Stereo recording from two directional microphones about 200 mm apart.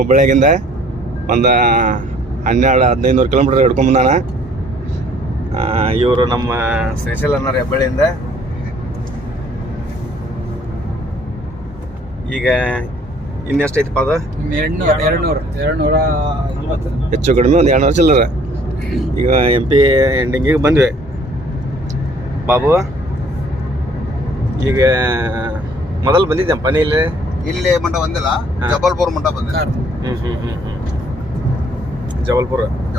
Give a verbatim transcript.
ಹುಬ್ಬಳ್ಳಿಯಾಗಿಂದ ಒಂದು ಹನ್ನೆರಡು ಹದಿನೈದು ನೂರು ಕಿಲೋಮೀಟ್ರ್ ಹಿಡ್ಕೊಂಬಂದಾನ. ಇವರು ನಮ್ಮ ಶ್ರೀಶೈಲ ಅನ್ನೋರು ಹೆಬ್ಬಳ್ಳಿಯಿಂದ. ಈಗ ಇನ್ನೆಷ್ಟೈತಪ್ಪ ಅದು? ಹೆಚ್ಚು ಕಡಿಮೆ ಒಂದು ಎರಡು ನೂರು ಚಿಲ್ಲರ. ಈಗ ಎಂ ಪಿ ಎಂಡಿಂಗಿಗೆ ಬಂದ್ವಿ ಬಾಬು. ಈಗ ಮೊದಲು ಬಂದಿದ್ದೆ ಪನಿ ಇಲ್ಲಿ ಇಲ್ಲಿ ಮಟ್ಟ ಬಂದಿಲ್ಲ, ಜಬಲ್ಪುರ್ ಮಟ್ಟ ಬಂದಿಲ್ಲ. ಹ್ಮ್ ಹ್ಮ್ ಹ್ಮ್ ಹ್ಮ್ ಜಬಲ್ಪುರ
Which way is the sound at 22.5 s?
10° right (ahead or behind).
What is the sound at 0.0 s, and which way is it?
Speech, 40° right (ahead or behind).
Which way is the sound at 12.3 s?
5° left (ahead or behind).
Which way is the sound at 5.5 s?
30° right (ahead or behind).